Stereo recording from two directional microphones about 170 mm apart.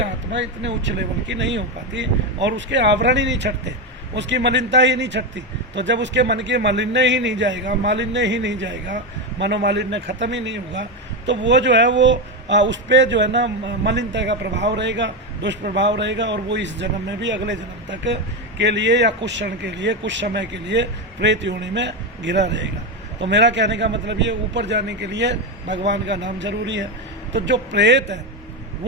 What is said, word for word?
आत्मा इतने उच्च लेवल की नहीं हो पाती और उसके आवरण ही नहीं छटते, उसकी मलिनता ही नहीं छटती। तो जब उसके मन की मालिन्य ही नहीं जाएगा, मालिन्य ही नहीं जाएगा, मनोमालिन्य खत्म ही नहीं होगा, तो वो जो है वो आ, उस पर जो है ना मलिनता का प्रभाव रहेगा, दुष्प्रभाव रहेगा, और वो इस जन्म में भी अगले जन्म तक के लिए या कुछ क्षण के लिए, कुछ समय के लिए प्रेत योनि में घिरा रहेगा। तो मेरा कहने का मतलब ये, ऊपर जाने के लिए भगवान का नाम जरूरी है। तो जो प्रेत है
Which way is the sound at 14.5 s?
90° right.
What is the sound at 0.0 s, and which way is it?
Speech, 90° right.